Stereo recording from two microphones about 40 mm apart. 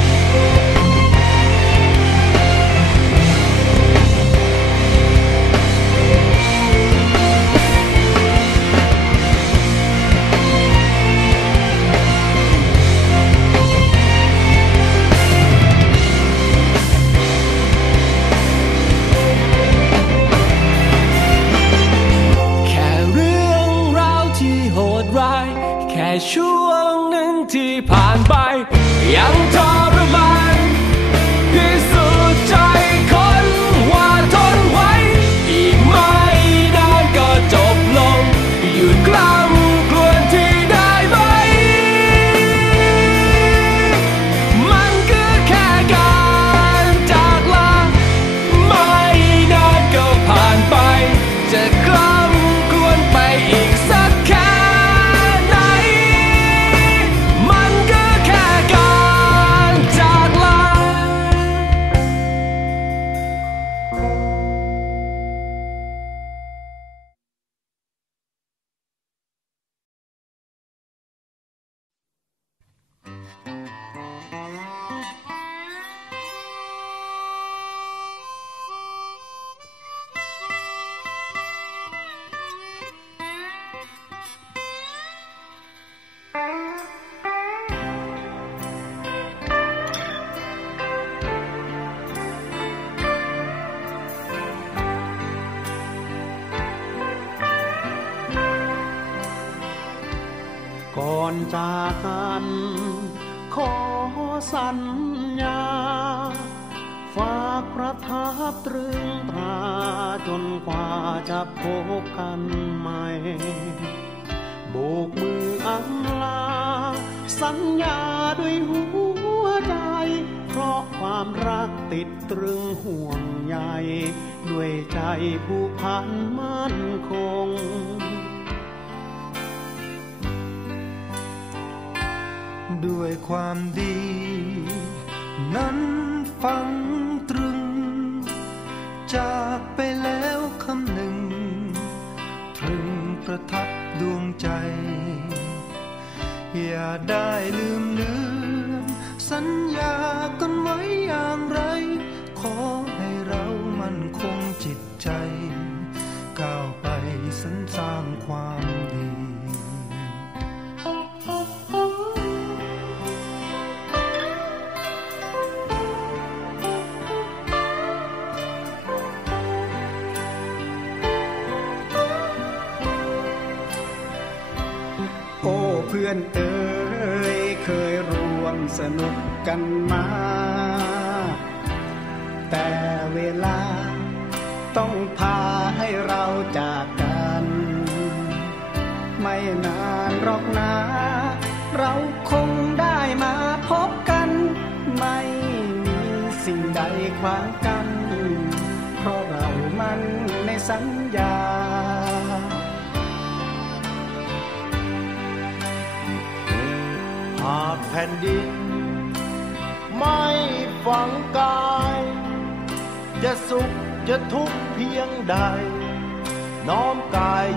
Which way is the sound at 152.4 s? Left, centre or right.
Centre.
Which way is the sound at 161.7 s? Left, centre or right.
Right.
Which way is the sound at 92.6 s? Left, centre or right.
Right.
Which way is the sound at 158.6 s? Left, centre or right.
Right.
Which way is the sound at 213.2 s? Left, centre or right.
Right.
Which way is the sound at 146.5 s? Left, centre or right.
Right.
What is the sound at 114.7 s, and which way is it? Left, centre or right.
Music, right.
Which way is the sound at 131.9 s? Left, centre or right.
Right.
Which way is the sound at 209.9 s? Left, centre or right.
Right.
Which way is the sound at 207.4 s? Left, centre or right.
Centre.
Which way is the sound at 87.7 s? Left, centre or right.
Right.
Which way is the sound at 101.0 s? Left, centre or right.
Centre.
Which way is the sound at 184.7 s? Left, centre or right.
Right.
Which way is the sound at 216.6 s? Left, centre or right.
Right.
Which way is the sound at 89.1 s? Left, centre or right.
Right.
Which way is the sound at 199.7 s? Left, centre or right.
Right.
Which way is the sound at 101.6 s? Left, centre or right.
Right.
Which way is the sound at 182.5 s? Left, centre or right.
Centre.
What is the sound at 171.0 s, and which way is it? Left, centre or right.
Music, right.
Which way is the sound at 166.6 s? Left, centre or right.
Right.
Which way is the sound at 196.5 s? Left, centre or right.
Right.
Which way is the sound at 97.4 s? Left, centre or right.
Right.